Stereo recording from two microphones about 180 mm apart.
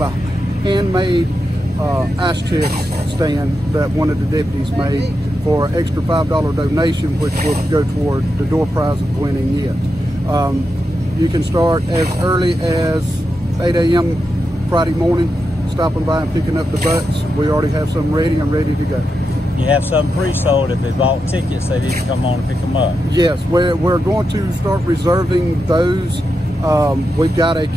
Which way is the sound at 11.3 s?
20° right (ahead or behind).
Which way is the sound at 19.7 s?
10° right (ahead or behind).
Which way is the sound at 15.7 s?
25° right (ahead or behind).